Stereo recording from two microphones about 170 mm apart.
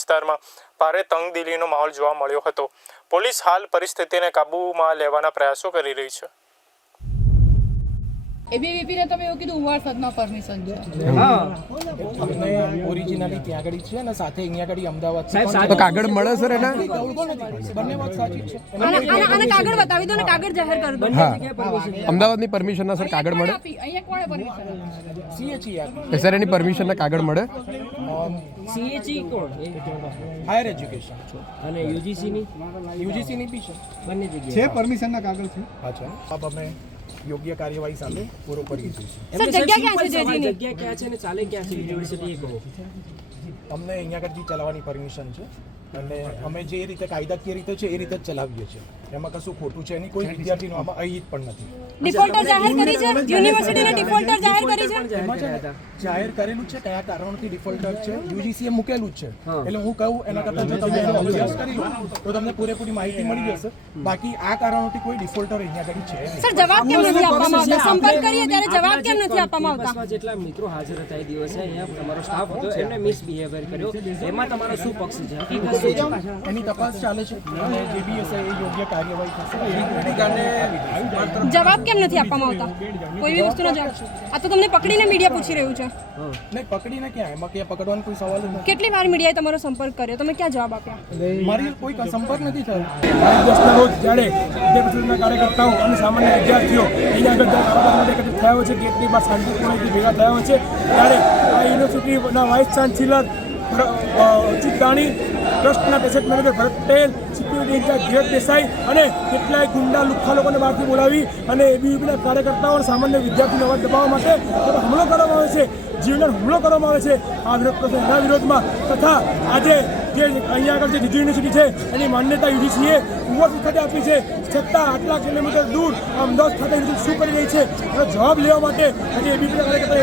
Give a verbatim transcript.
વિસ્તારમાં ભારે તંગદિલીનો માહોલ જોવા મળ્યો હતો. પોલીસ હાલ પરિસ્થિતિને કાબૂમાં લેવાના પ્રયાસો કરી રહી છે. એબીવીપી ને તમે એવું કીધું વરસાદમાં પરમિશન છે. હા અમને ઓરિજિનલી ત્યાં આગળ છે ને સાથે અહીંયા આગળ અમદાવાદ સાહેબ કાગળ મળે સર એના બંને વાત સાચી છે. અને કાગળ બતાવી દો ને કાગળ જાહેર કરી દો. હા અમદાવાદની પરમિશન ના સર કાગળ મળે. અહીંયા કોણે પરમિશન સીએચઈ આપી સર એની પરમિશન ના કાગળ મળે. સીએચઈ કોણ હાયર એજ્યુકેશન અને યુજીસી ની યુજીસી ની બી છે બંને જગ્યાએ છે પરમિશન ના કાગળ છે. અચ્છા આપ અમે યોગ્ય કાર્યવાહી સાથે પૂરો કરી દઈશું. સર જગ્યા ક્યાં છે? જેની જગ્યા ક્યાં છે અને ચાલે ક્યાં છે યુનિવર્સિટી એ કહો. અમને અહીંયા આગળ ચલાવવાની પરમિશન છે અને અમે જે રીતે કાયદાકીય રીતે છે એ રીતે જ ચલાવીએ છીએ. એમાં કશું ખોટું છે એની કોઈ વિદ્યાર્થીનો આમાં અહિત પણ નથી. ડિફોલ્ટર જાહેર કરી છે યુનિવર્સિટીને ડિફોલ્ટર જાહેર કરી છે. જાહેર કરેલું છે કયા કારણોથી ડિફોલ્ટર છે યુજીસી એ મૂકેલું જ છે. એટલે હું કહું એના કરતાં જો તમે એનો અભ્યાસ કરી લો તો તમને પૂરેપૂરી માહિતી મળી જશે. બાકી આ કારણોથી કોઈ ડિફોલ્ટર અહીંયા આગળ છે. સર જવાબ કેમ નથી આપવામાં આવતા? સંપર્ક કરીએ ત્યારે જવાબ કેમ નથી આપવામાં આવતા? જેટલા મિત્રો હાજર હતા એ દિવસે અહીંયા તમારો સ્ટાફ હતો એમને મિસબિહેવિયર કર્યો. એમાં તમારો શું પક્ષ છે? એની તપાસ ચાલે છે અને જે બી હશે એ યોગ્ય કાર્યવાહી થશે. જવાબ કેમ નથી આપવામાં આવતા? કોઈ બી વસ્તુનો જવાબ આ તો તમને પકડીને મીડિયા પૂછી રહ્યું છે. નહીં પકડીને ક્યાં એમાં ક્યાં પકડવાનો કોઈ સવાલ નથી. કેટલી વાર મીડિયાએ તમારો સંપર્ક કર્યો? તમે ક્યાં જવાબ આપ્યા? મારી કોઈ સંપર્ક નથી થયો. દસના રોજ જ્યારે વિદ્યાપીઠના કાર્યકર્તાઓ અને સામાન્ય વિદ્યાર્થીઓ અહીંયા આગળ એકત્રિત થયા છે ગેટની બહાર શાંતિપૂર્ણથી ભેગા થયા છે ત્યારે આ યુનિવર્સિટીના વાઇસ ચાન્સેલર ચિત્તાણી ટ્રસ્ટના પ્રેસિડેન્ટ મેનેજર ભરત પટેલ સિક્યુરિટી ઇન્ચાર્જ ધીરજ દેસાઈ અને કેટલાય ગુંડા લુખ્ખા લોકોને બહારથી બોલાવી અને એબીવીપીના કાર્યકર્તાઓ અને સામાન્ય વિદ્યાર્થીનો અવાજ દબાવવા માટે હુમલો કરવામાં આવે છે. જીવલેણ હુમલો કરવામાં આવે છે આ વિરોધ પ્રદર્શન એના વિરોધમાં. તથા આજે જે અહીંયા આગળ જે ડીજી યુનિવર્સિટી છે એની માન્યતા યુજીસીએ યુનિવર્સિટી ખાતે આપી છે છતાં આટલા કિલોમીટર દૂર અમદાવાદ ખાતે શું કરી રહી છે એનો જવાબ લેવા માટે આજે એબીવીપીના કાર્યકર્તા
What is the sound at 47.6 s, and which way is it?
Speech, 25° left (ahead or behind).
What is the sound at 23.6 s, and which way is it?
A woman's voice, 60° left (ahead or behind).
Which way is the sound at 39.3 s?
45° left (ahead or behind).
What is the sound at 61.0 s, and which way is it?
Speech, 45° left (ahead or behind).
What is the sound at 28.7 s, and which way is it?
Speech, 50° left (ahead or behind).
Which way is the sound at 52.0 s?
45° left (ahead or behind).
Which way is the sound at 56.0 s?
20° left (ahead or behind).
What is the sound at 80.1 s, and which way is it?
A woman's voice, 55° left (ahead or behind).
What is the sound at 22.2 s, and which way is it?
A man's voice, 5° left (ahead or behind).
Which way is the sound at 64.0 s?
25° left (ahead or behind).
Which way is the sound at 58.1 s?
25° left (ahead or behind).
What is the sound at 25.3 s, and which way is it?
Speech, 25° left (ahead or behind).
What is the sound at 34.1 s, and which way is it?
A woman's voice, 50° left (ahead or behind).